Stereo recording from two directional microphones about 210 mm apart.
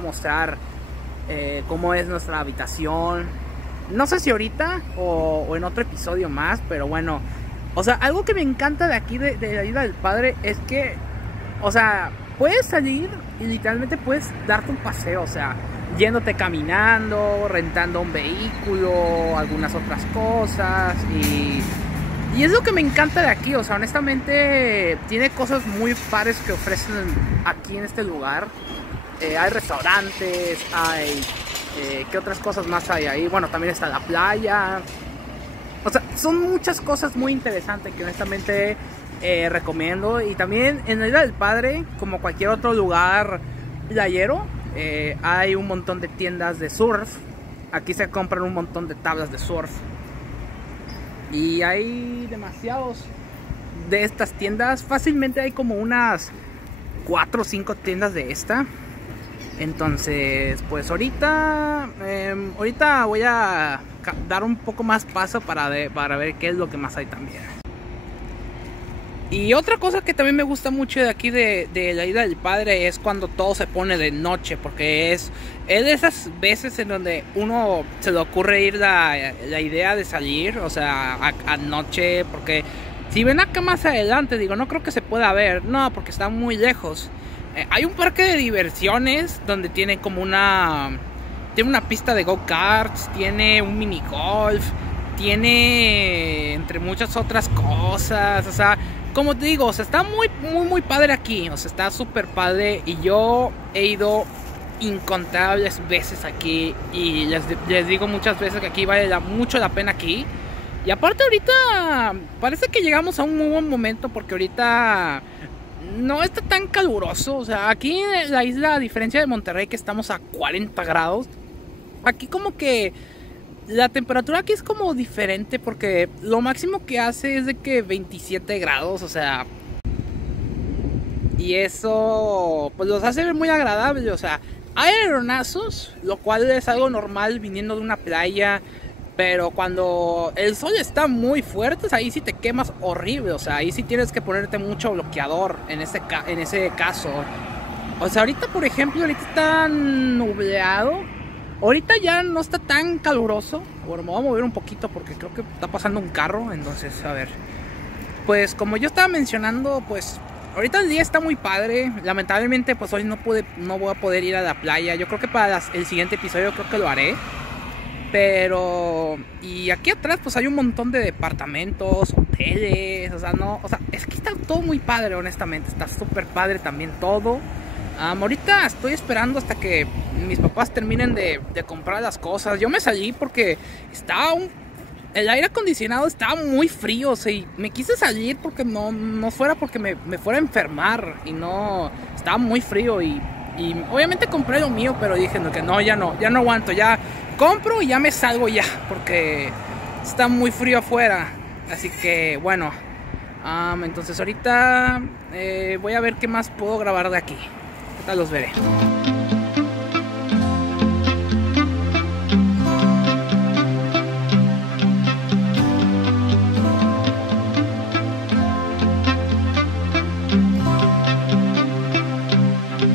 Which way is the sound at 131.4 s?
Centre (ahead or behind).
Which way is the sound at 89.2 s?
Centre (ahead or behind).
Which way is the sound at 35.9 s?
5° right (ahead or behind).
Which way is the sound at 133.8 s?
Centre (ahead or behind).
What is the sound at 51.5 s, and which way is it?
Speech, 15° right (ahead or behind).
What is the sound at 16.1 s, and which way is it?
Speech, 5° left (ahead or behind).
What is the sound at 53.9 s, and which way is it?
Speech, 10° right (ahead or behind).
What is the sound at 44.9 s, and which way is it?
Speech, 10° right (ahead or behind).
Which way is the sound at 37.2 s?
15° right (ahead or behind).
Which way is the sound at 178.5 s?
Centre (ahead or behind).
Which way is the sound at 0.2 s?
15° right (ahead or behind).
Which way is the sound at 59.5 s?
5° right (ahead or behind).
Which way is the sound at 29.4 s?
5° right (ahead or behind).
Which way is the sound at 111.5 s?
5° left (ahead or behind).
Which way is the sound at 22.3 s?
5° right (ahead or behind).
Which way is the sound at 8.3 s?
Centre (ahead or behind).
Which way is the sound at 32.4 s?
5° right (ahead or behind).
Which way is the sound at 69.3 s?
Centre (ahead or behind).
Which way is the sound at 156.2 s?
Centre (ahead or behind).